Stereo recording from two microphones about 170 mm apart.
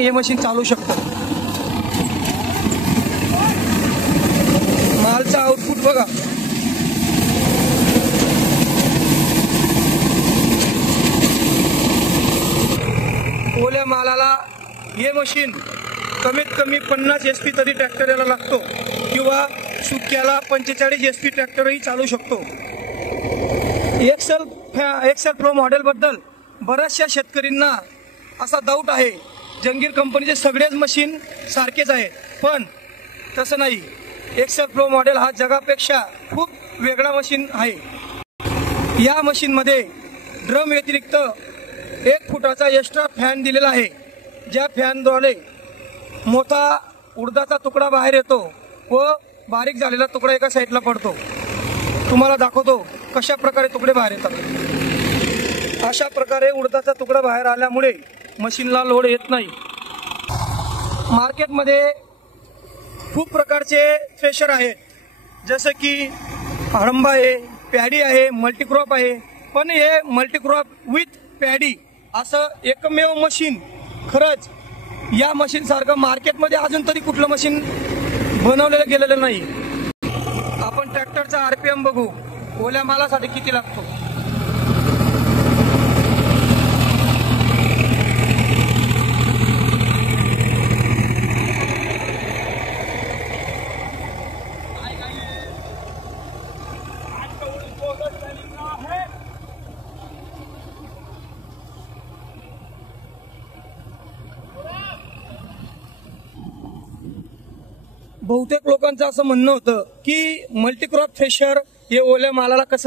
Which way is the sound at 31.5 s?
30° right (ahead or behind).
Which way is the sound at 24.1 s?
40° right (ahead or behind).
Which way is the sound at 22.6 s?
70° left (ahead or behind).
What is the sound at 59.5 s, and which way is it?
Vehicle, 40° left (ahead or behind).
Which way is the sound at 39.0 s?
35° right (ahead or behind).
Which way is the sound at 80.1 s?
40° right (ahead or behind).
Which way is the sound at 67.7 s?
25° right (ahead or behind).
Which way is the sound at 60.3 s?
25° left (ahead or behind).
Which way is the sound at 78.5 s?
25° right (ahead or behind).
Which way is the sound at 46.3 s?
30° right (ahead or behind).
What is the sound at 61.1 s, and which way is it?
A man's voice, 30° right (ahead or behind).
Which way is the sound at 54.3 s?
70° left (ahead or behind).